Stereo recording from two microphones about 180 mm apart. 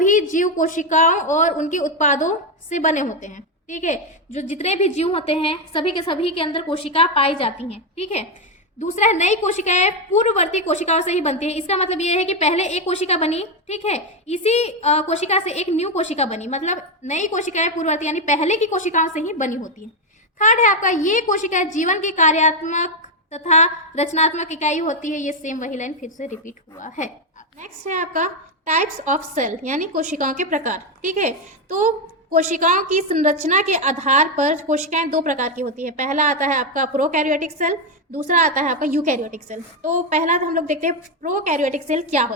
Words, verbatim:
भी जीव कोशिकाओं और उनके उत्पादों से बने होते हैं। ठीक है, जो जितने भी जीव होते हैं सभी के सभी के अंदर कोशिका पाई जाती हैं। ठीक है, दूसरा है नई कोशिकाएं पूर्ववर्ती कोशिकाओं से ही बनती है। इसका मतलब ये है कि पहले एक कोशिका बनी, ठीक है, इसी कोशिका से एक न्यू कोशिका बनी, मतलब नई कोशिकाएं पूर्ववर्ती यानी पहले की कोशिकाओं से ही बनी होती है। थर्ड है आपका ये कोशिकाएं जीवन की कार्यात्मक तथा रचनात्मक इकाई होती है। ये सेम वही लाइन फिर से रिपीट हुआ है। नेक्स्ट है आपका टाइप्स ऑफ सेल यानी कोशिकाओं के प्रकार। ठीक है, तो कोशिकाओं की संरचना के आधार पर कोशिकाएं दो प्रकार की होती है। पहला आता है आपका प्रोकैरियोटिक सेल, दूसरा आता है आपका यूकैरियोटिक सेल। तो पहला तो हम लोग देखते हैं प्रोकैरियोटिक सेल क्या होता है।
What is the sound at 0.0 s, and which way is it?
A woman's voice, 45° left (ahead or behind).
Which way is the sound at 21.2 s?
45° left (ahead or behind).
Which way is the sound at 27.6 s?
45° right (ahead or behind).